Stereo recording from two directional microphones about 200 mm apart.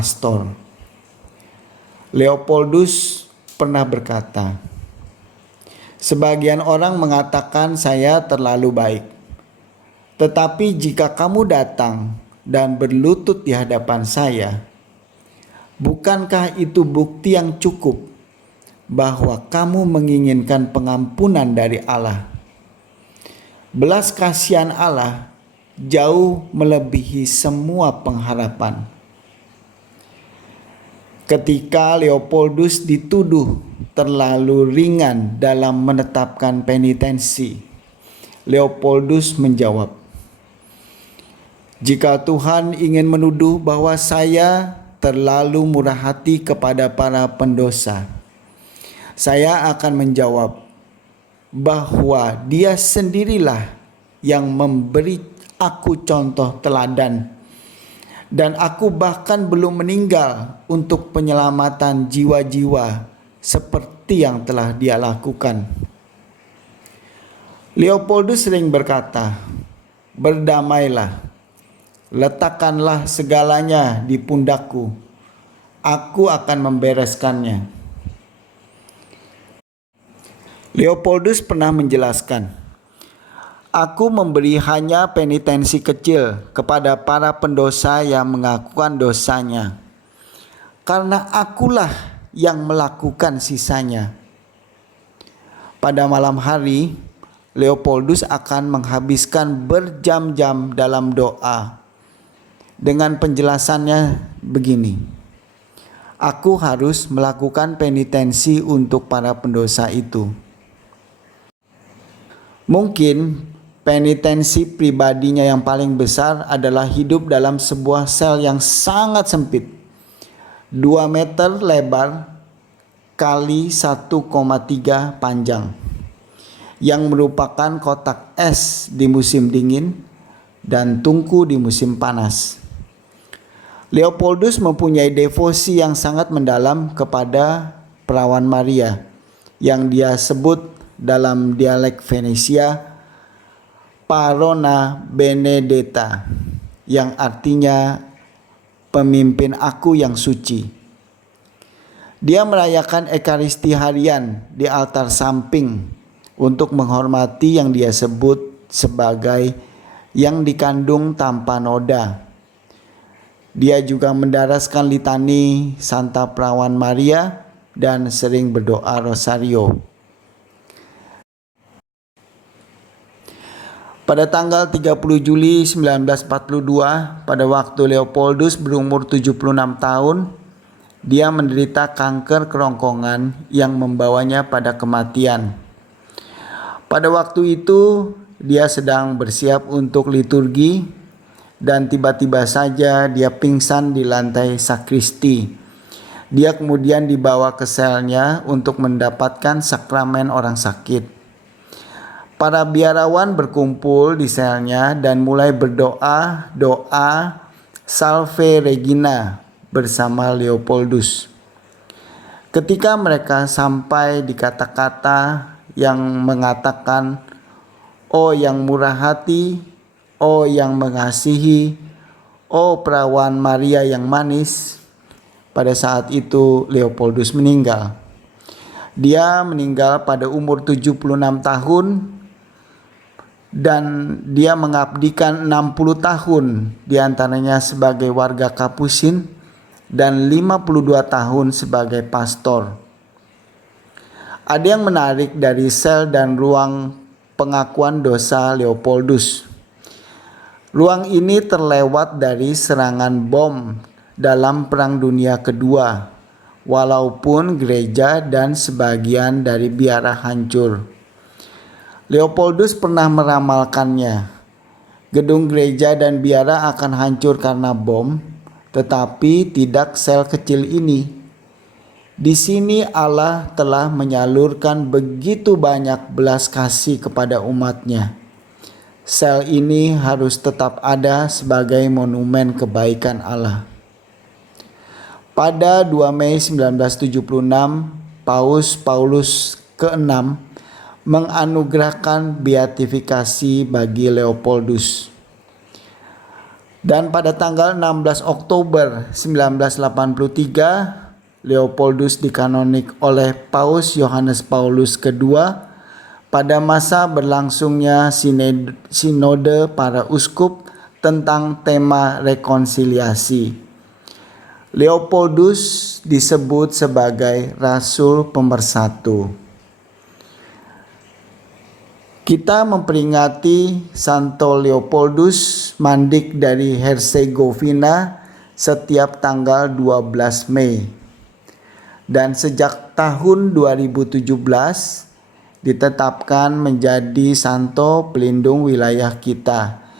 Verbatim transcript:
pastor. Leopoldus pernah berkata, "Sebagian orang mengatakan saya terlalu baik. Tetapi jika kamu datang dan berlutut di hadapan saya, bukankah itu bukti yang cukup bahwa kamu menginginkan pengampunan dari Allah? Belas kasihan Allah jauh melebihi semua pengharapan." Ketika Leopoldus dituduh terlalu ringan dalam menetapkan penitensi, Leopoldus menjawab, "Jika Tuhan ingin menuduh bahwa saya terlalu murah hati kepada para pendosa, saya akan menjawab bahwa Dia sendirilah yang memberi aku contoh teladan, dan aku bahkan belum meninggal untuk penyelamatan jiwa-jiwa seperti yang telah Dia lakukan." Leopoldus sering berkata, "Berdamailah, letakkanlah segalanya di pundakku, aku akan membereskannya." Leopoldus pernah menjelaskan, "Aku memberi hanya penitensi kecil kepada para pendosa yang mengakukan dosanya, karena akulah yang melakukan sisanya." Pada malam hari, Leopoldus akan menghabiskan berjam-jam dalam doa. Dengan penjelasannya begini, "Aku harus melakukan penitensi untuk para pendosa itu." Mungkin penitensi pribadinya yang paling besar adalah hidup dalam sebuah sel yang sangat sempit, dua meter lebar kali satu koma tiga panjang, yang merupakan kotak es di musim dingin dan tungku di musim panas. Leopoldus mempunyai devosi yang sangat mendalam kepada perawan Maria, yang dia sebut dalam dialek Venesia Parona Benedetta, yang artinya pemimpin aku yang suci. Dia merayakan Ekaristi harian di altar samping untuk menghormati yang dia sebut sebagai yang dikandung tanpa noda. Dia juga mendaraskan litani Santa Perawan Maria dan sering berdoa rosario. Pada tanggal tiga puluh Juli sembilan belas empat puluh dua, pada waktu Leopoldus berumur tujuh puluh enam tahun, dia menderita kanker kerongkongan yang membawanya pada kematian. Pada waktu itu, dia sedang bersiap untuk liturgi dan tiba-tiba saja dia pingsan di lantai sakristi. Dia kemudian dibawa ke selnya untuk mendapatkan sakramen orang sakit. Para biarawan berkumpul di selnya dan mulai berdoa doa Salve Regina bersama Leopoldus. Ketika mereka sampai di kata-kata yang mengatakan, "Oh yang murah hati, oh yang mengasihi, oh perawan Maria yang manis," pada saat itu Leopoldus meninggal. Dia meninggal pada umur tujuh puluh enam tahun. Dan dia mengabdikan enam puluh tahun diantaranya sebagai warga Kapusin dan lima puluh dua tahun sebagai pastor. Ada yang menarik dari sel dan ruang pengakuan dosa Leopoldus. Ruang ini terlewat dari serangan bom dalam Perang Dunia Kedua, walaupun gereja dan sebagian dari biara hancur. Leopoldus pernah meramalkannya. Gedung gereja dan biara akan hancur karena bom, tetapi tidak sel kecil ini. Di sini Allah telah menyalurkan begitu banyak belas kasih kepada umatnya. Sel ini harus tetap ada sebagai monumen kebaikan Allah. Pada dua Mei sembilan belas tujuh puluh enam, Paus Paulus keenam menganugerahkan beatifikasi bagi Leopoldus. Dan pada tanggal enam belas Oktober sembilan belas delapan puluh tiga, Leopoldus dikanonik oleh Paus Yohanes Paulus kedua pada masa berlangsungnya sinode para uskup tentang tema rekonsiliasi. Leopoldus disebut sebagai Rasul Pemersatu. Kita memperingati Santo Leopoldus mandik dari Herzegovina setiap tanggal dua belas Mei. Dan sejak tahun dua ribu tujuh belas ditetapkan menjadi santo pelindung wilayah kita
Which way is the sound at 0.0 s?
35° right (ahead or behind).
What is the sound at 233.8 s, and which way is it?
Speech, 10° right (ahead or behind).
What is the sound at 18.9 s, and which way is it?
A man's voice, 45° right (ahead or behind).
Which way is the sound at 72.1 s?
45° right (ahead or behind).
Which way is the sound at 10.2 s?
35° right (ahead or behind).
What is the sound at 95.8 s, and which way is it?
Speech, 40° right (ahead or behind).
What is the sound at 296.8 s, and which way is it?
A man's voice, 30° right (ahead or behind).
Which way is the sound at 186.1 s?
25° right (ahead or behind).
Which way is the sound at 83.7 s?
45° right (ahead or behind).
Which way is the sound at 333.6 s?
25° right (ahead or behind).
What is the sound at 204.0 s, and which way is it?
Speech, 15° right (ahead or behind).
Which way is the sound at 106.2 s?
40° right (ahead or behind).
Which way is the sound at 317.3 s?
20° right (ahead or behind).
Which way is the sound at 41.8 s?
40° right (ahead or behind).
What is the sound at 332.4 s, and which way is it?
Speech, 20° right (ahead or behind).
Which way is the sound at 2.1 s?
35° right (ahead or behind).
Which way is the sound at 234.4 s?
20° right (ahead or behind).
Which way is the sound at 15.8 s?
45° right (ahead or behind).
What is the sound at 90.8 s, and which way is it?
Speech, 35° right (ahead or behind).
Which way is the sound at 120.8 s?
40° right (ahead or behind).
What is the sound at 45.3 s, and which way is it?
A man's voice, 45° right (ahead or behind).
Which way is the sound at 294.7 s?
30° right (ahead or behind).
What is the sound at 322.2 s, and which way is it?
Speech, 30° right (ahead or behind).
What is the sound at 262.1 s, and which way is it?
Speech, 20° right (ahead or behind).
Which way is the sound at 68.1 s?
40° right (ahead or behind).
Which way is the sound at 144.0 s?
30° right (ahead or behind).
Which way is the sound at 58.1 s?
40° right (ahead or behind).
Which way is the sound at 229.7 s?
20° right (ahead or behind).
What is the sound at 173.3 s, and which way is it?
A man's voice, 35° right (ahead or behind).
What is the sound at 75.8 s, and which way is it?
A man's voice, 40° right (ahead or behind).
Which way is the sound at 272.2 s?
25° right (ahead or behind).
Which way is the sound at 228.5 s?
25° right (ahead or behind).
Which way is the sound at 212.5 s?
20° right (ahead or behind).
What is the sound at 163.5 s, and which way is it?
Speech, 35° right (ahead or behind).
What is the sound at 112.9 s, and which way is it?
Speech, 35° right (ahead or behind).